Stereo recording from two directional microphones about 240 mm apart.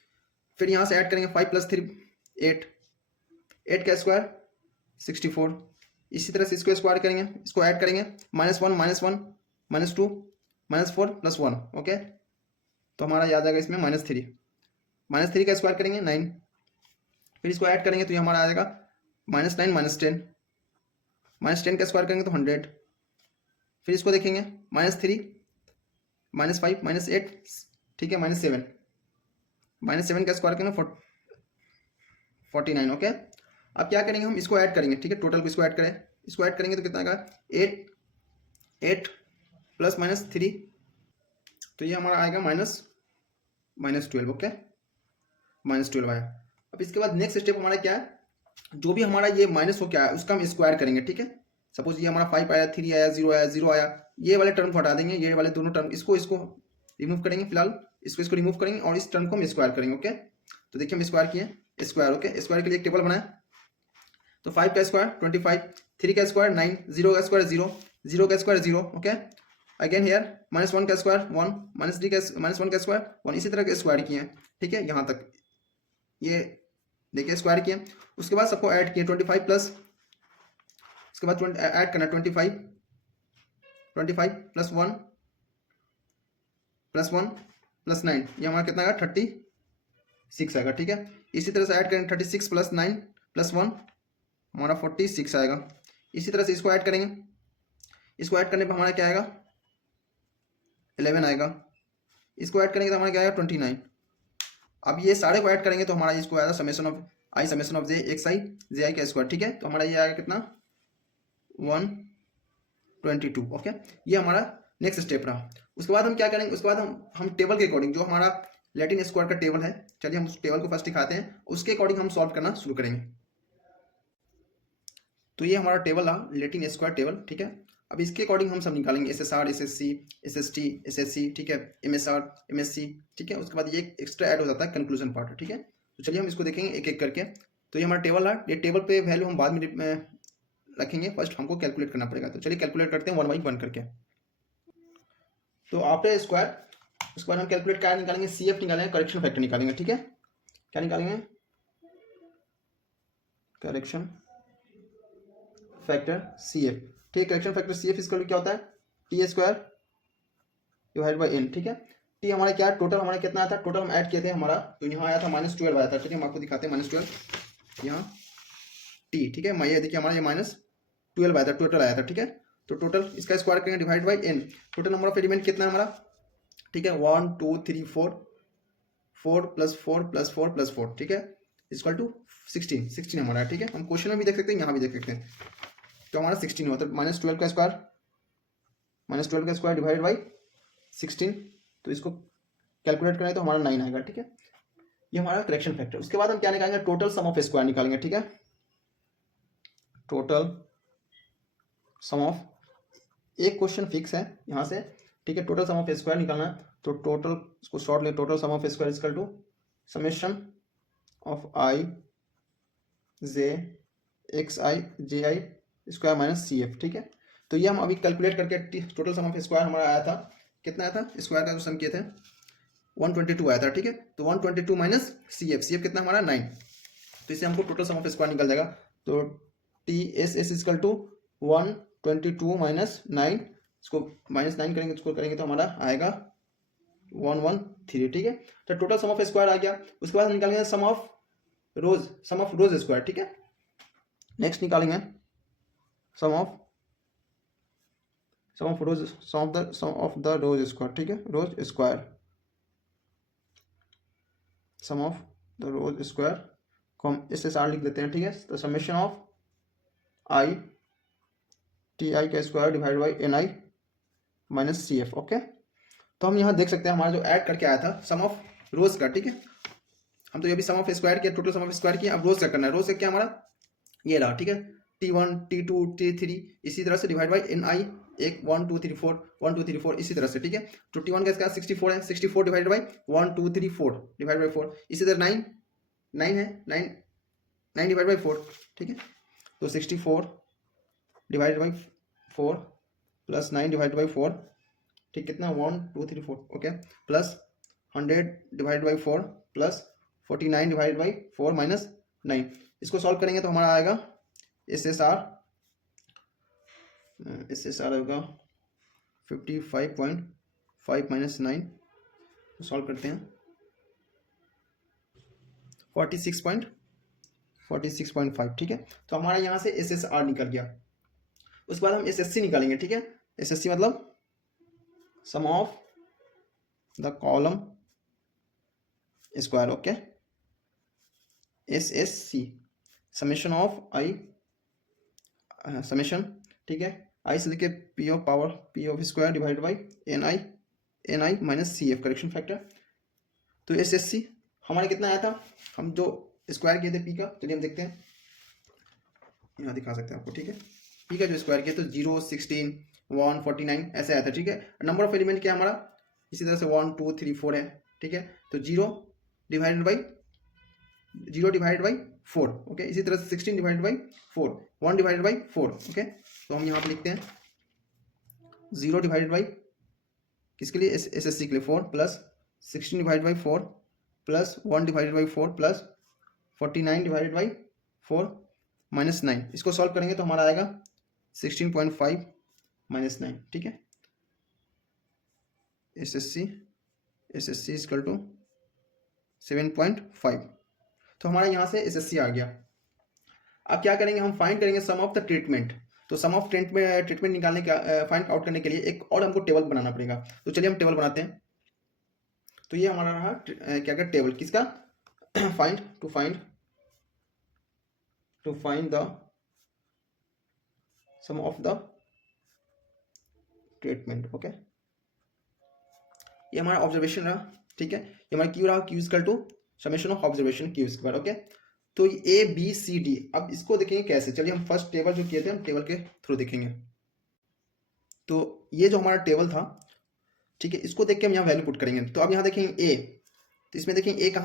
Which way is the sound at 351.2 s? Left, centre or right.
Left.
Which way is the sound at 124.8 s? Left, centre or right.
Left.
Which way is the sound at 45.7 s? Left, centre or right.
Left.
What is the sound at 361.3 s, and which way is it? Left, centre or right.
Speech, left.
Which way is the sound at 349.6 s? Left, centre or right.
Left.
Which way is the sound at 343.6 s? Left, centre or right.
Left.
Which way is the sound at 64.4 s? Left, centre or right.
Left.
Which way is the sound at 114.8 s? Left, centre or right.
Left.